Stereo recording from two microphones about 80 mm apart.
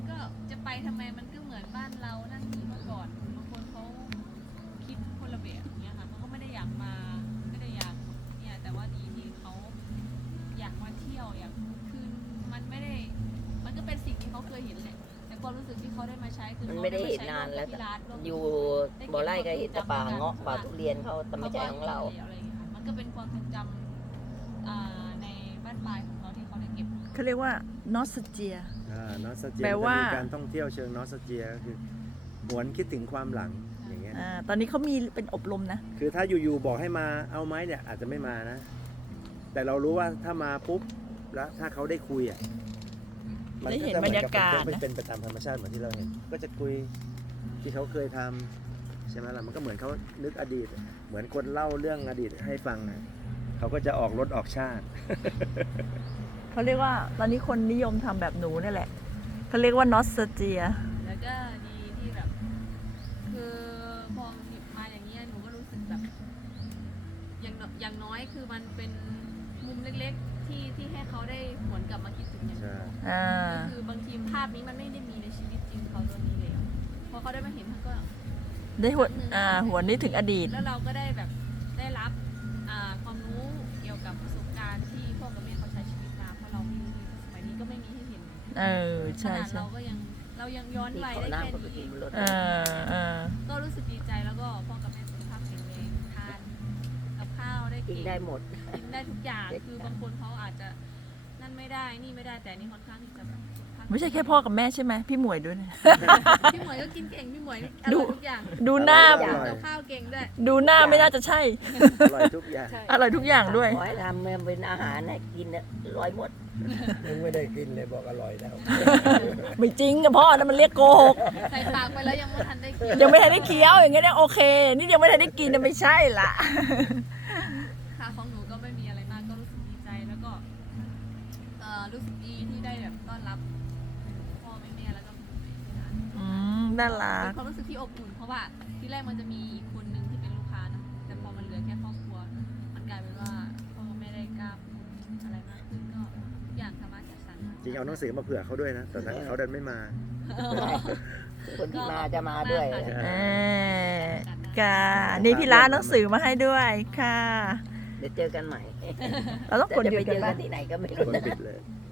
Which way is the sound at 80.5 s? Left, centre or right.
Centre.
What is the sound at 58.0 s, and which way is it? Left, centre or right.
Speech, left.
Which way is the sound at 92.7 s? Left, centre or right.
Right.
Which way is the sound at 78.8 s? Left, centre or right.
Right.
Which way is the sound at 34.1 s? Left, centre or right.
Centre.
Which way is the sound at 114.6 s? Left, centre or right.
Centre.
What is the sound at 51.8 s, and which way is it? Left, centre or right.
Speech, right.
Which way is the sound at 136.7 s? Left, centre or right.
Right.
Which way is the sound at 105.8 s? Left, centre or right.
Right.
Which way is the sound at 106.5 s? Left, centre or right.
Centre.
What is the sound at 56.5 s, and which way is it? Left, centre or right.
Speech, right.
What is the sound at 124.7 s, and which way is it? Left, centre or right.
A woman's voice, right.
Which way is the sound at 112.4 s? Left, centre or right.
Right.